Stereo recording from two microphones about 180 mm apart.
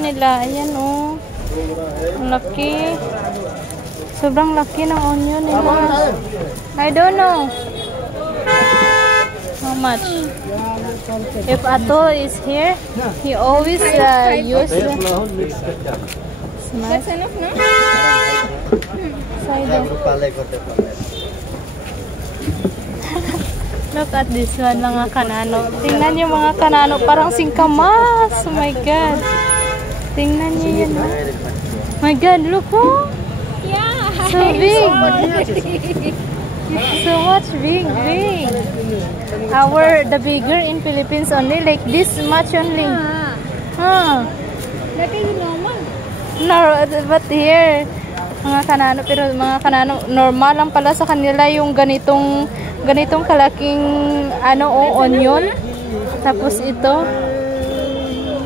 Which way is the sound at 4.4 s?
10° right (ahead or behind).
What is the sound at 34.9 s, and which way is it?
Speech, 45° right (ahead or behind).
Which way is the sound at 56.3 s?
10° right (ahead or behind).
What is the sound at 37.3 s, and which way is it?
A woman's voice, 10° right (ahead or behind).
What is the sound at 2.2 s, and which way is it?
Speech, centre (ahead or behind).